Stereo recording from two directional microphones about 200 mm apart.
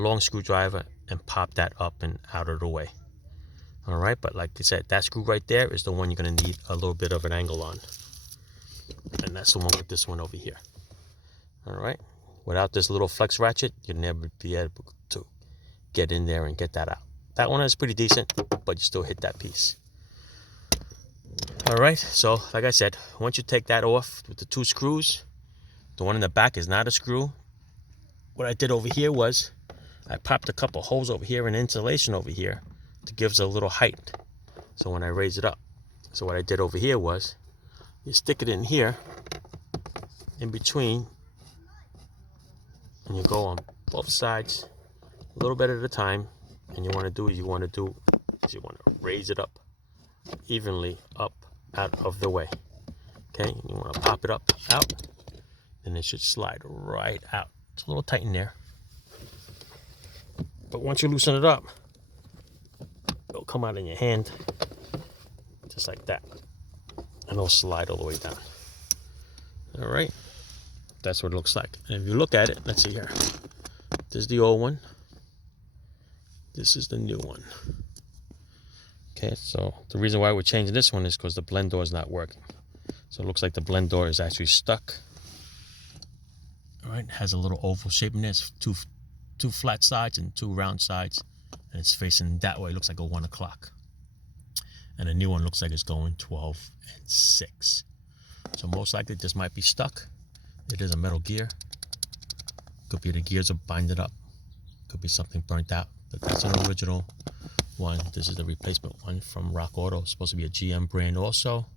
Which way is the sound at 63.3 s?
10° left (ahead or behind).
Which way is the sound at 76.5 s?
10° left (ahead or behind).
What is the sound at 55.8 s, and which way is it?
Speech, 10° left (ahead or behind).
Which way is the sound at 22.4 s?
15° left (ahead or behind).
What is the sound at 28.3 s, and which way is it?
Speech, 10° left (ahead or behind).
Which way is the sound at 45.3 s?
15° left (ahead or behind).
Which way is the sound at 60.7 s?
15° left (ahead or behind).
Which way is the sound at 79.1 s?
15° left (ahead or behind).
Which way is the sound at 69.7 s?
15° left (ahead or behind).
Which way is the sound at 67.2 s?
15° left (ahead or behind).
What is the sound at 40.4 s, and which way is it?
Speech, 15° left (ahead or behind).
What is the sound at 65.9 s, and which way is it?
Speech, 15° left (ahead or behind).